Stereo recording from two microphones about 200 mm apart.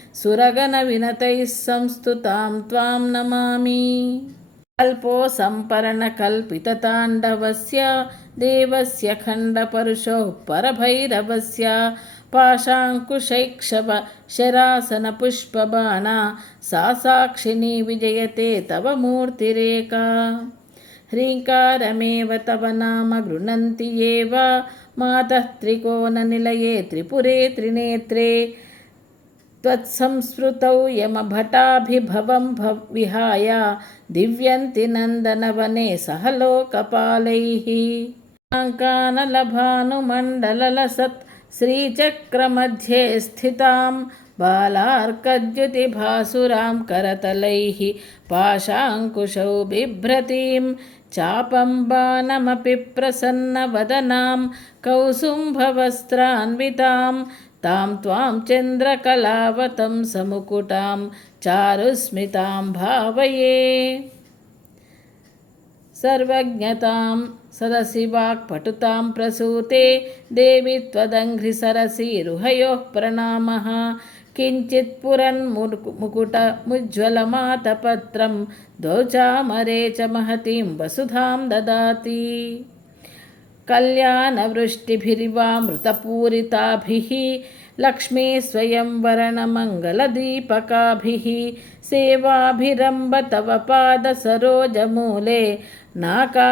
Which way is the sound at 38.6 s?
15° right (ahead or behind).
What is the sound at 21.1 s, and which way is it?
Speech, 15° right (ahead or behind).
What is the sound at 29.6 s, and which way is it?
Speech, 15° right (ahead or behind).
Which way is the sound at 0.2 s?
15° right (ahead or behind).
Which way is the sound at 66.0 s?
5° right (ahead or behind).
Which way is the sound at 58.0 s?
Centre (ahead or behind).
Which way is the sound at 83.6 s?
5° right (ahead or behind).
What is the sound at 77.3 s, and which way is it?
Speech, 5° right (ahead or behind).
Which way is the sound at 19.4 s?
20° right (ahead or behind).